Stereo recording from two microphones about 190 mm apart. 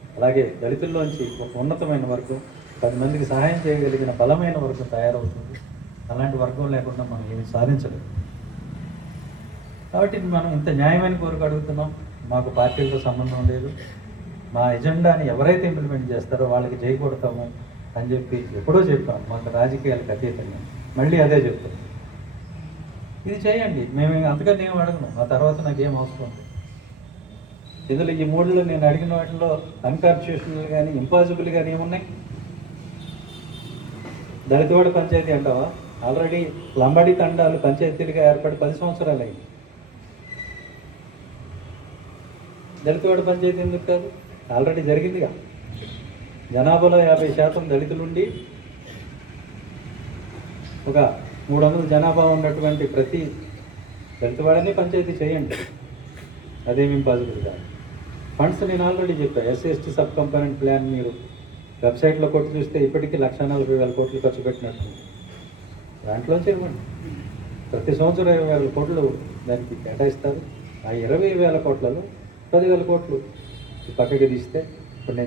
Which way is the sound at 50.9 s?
55° right (ahead or behind).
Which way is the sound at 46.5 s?
55° right (ahead or behind).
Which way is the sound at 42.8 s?
55° right (ahead or behind).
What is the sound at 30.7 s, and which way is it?
A man's voice, 55° right (ahead or behind).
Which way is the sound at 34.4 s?
50° right (ahead or behind).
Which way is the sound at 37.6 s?
60° right (ahead or behind).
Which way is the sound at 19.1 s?
60° right (ahead or behind).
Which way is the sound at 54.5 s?
50° right (ahead or behind).